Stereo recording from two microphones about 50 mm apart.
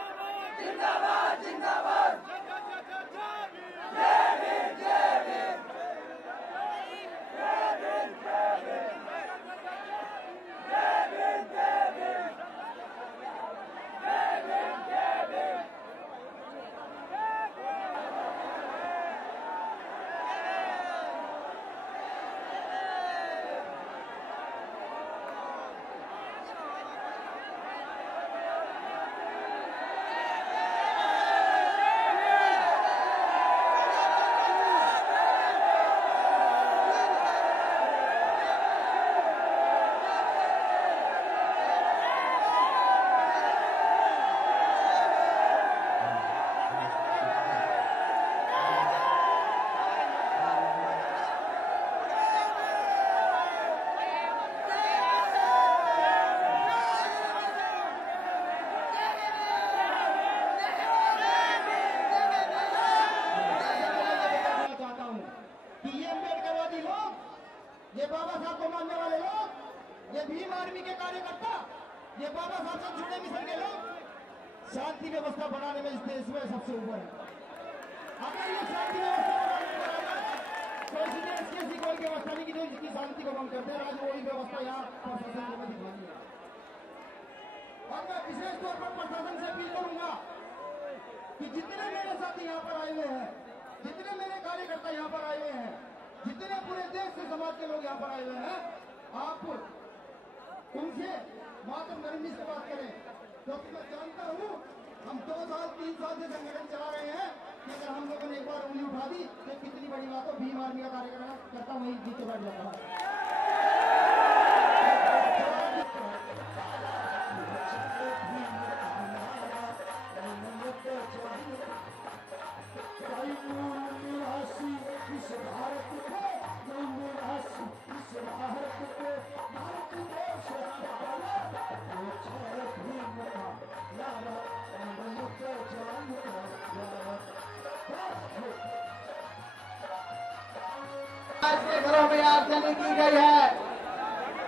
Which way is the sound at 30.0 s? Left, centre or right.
Centre.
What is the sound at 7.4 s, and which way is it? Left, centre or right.
Battle cry, right.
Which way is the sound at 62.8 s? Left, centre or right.
Left.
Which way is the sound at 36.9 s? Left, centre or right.
Right.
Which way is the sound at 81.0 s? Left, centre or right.
Left.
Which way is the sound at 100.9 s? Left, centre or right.
Left.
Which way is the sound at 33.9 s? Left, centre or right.
Right.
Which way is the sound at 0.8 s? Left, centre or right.
Right.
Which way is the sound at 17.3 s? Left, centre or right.
Right.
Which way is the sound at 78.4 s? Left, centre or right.
Right.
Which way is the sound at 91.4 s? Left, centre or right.
Left.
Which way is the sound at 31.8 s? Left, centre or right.
Centre.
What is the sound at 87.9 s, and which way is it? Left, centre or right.
A man's voice, left.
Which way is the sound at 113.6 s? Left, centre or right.
Left.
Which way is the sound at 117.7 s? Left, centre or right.
Centre.